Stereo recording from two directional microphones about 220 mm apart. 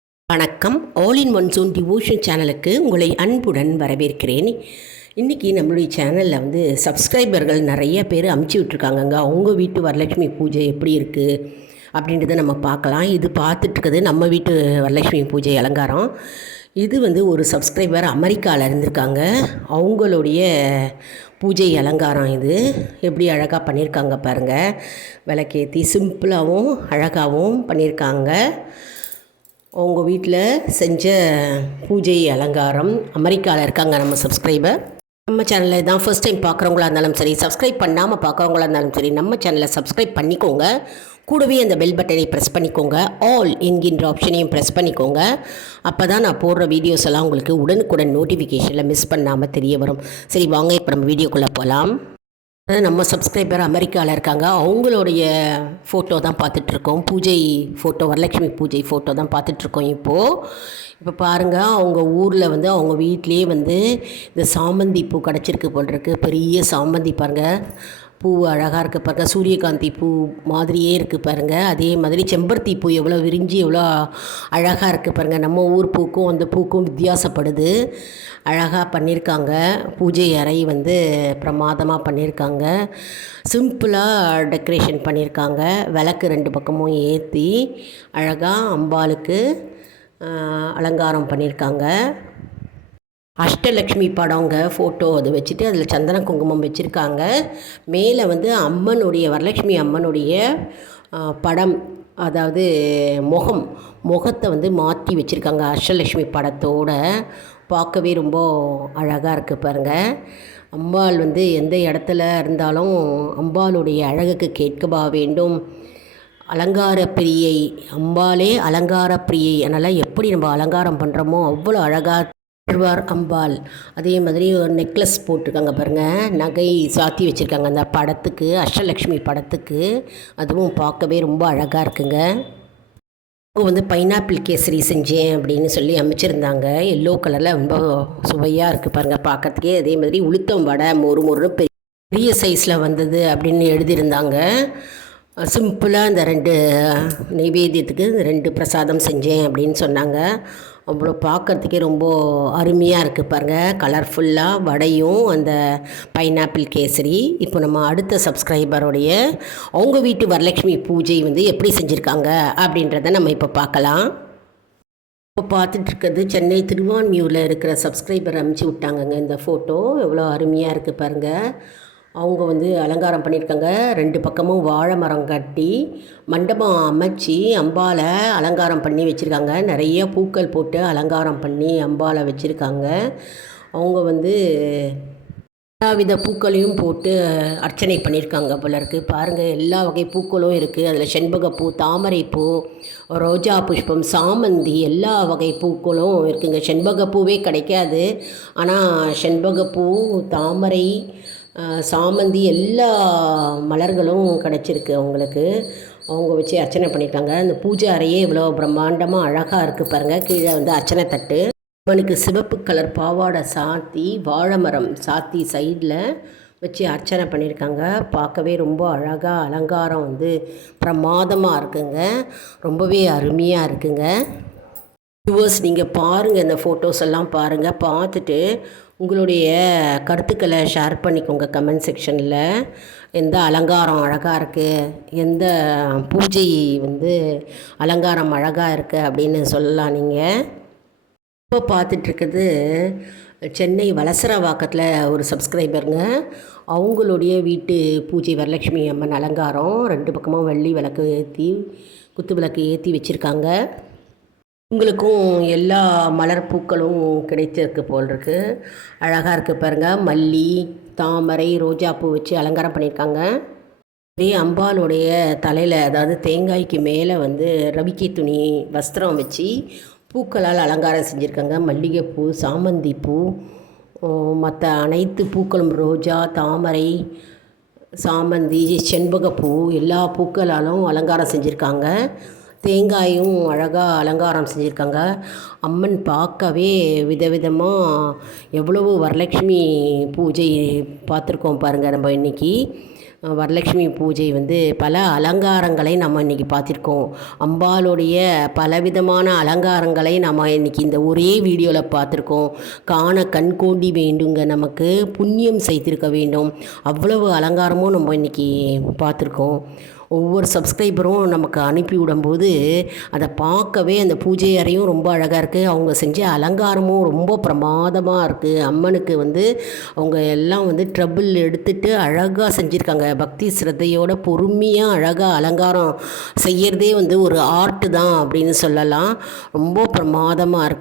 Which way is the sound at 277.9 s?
40° right (ahead or behind).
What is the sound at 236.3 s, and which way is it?
A man's voice, 45° right (ahead or behind).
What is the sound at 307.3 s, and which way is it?
Speech, 50° right (ahead or behind).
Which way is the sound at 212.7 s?
35° right (ahead or behind).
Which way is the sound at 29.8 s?
35° right (ahead or behind).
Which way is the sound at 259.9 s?
40° right (ahead or behind).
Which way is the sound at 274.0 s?
40° right (ahead or behind).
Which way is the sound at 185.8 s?
45° right (ahead or behind).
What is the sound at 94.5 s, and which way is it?
Speech, 40° right (ahead or behind).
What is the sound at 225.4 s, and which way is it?
A woman's voice, 40° right (ahead or behind).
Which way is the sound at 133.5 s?
45° right (ahead or behind).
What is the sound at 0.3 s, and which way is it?
Speech, 50° right (ahead or behind).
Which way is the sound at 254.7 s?
40° right (ahead or behind).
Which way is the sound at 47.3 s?
45° right (ahead or behind).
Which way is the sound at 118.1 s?
45° right (ahead or behind).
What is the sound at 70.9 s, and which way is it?
A woman's voice, 45° right (ahead or behind).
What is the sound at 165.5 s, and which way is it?
Speech, 45° right (ahead or behind).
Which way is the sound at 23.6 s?
45° right (ahead or behind).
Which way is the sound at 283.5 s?
40° right (ahead or behind).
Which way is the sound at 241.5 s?
40° right (ahead or behind).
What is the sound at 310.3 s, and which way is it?
Speech, 45° right (ahead or behind).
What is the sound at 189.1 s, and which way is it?
A woman's voice, 40° right (ahead or behind).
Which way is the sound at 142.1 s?
50° right (ahead or behind).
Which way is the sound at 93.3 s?
45° right (ahead or behind).